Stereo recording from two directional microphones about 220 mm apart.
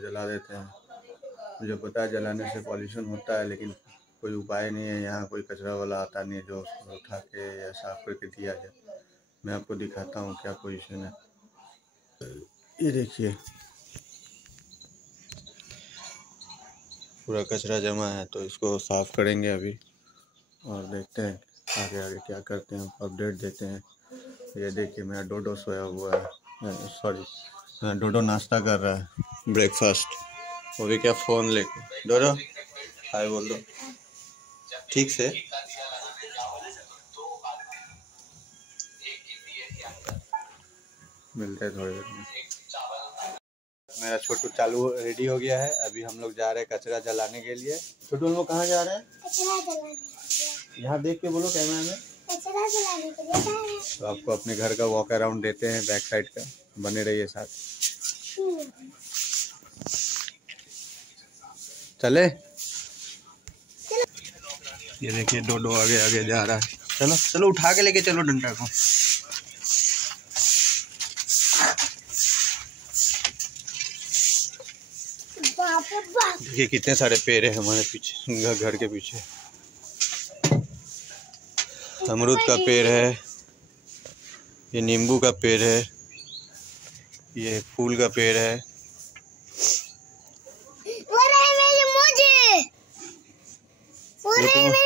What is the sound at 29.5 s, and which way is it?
Speech, 45° left (ahead or behind).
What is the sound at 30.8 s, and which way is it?
Speech, 5° left (ahead or behind).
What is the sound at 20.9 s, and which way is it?
Speech, 20° left (ahead or behind).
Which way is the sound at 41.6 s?
10° left (ahead or behind).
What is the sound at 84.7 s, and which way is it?
Speech, 5° left (ahead or behind).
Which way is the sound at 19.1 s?
50° left (ahead or behind).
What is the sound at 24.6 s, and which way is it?
Speech, 15° left (ahead or behind).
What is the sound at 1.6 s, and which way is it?
Speech, 10° left (ahead or behind).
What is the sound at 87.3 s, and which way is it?
Speech, centre (ahead or behind).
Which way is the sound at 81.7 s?
Centre (ahead or behind).